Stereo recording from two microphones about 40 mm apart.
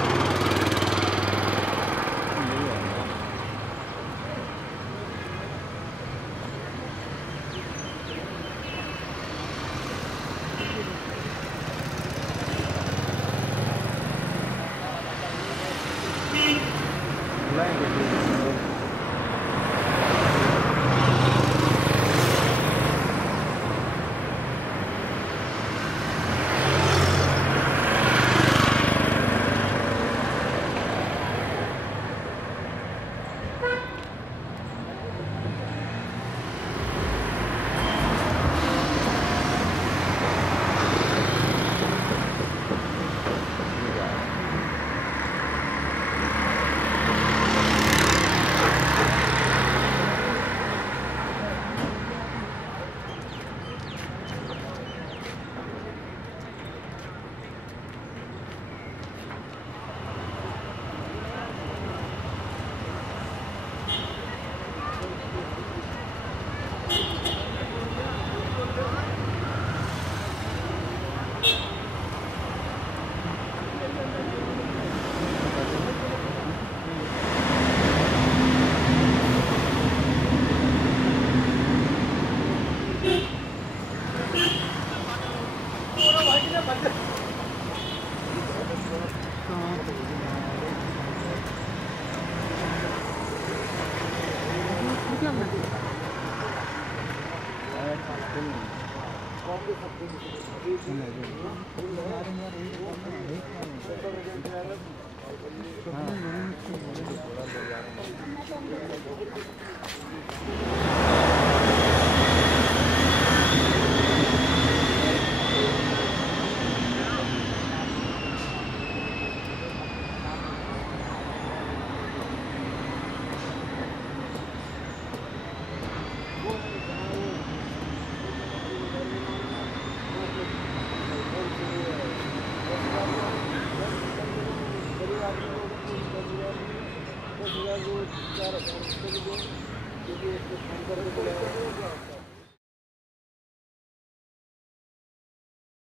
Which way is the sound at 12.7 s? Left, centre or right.
Right.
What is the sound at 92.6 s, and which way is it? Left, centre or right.
Vehicle, left.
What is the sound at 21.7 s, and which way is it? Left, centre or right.
Vehicle, right.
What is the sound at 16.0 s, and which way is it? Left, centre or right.
Vehicle, centre.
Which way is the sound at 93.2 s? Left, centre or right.
Left.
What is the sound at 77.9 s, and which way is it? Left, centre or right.
Vehicle, left.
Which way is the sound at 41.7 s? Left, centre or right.
Right.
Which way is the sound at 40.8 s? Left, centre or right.
Right.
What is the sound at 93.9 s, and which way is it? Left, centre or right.
Vehicle, left.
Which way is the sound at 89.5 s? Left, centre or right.
Left.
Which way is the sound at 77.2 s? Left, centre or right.
Left.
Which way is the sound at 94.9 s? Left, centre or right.
Left.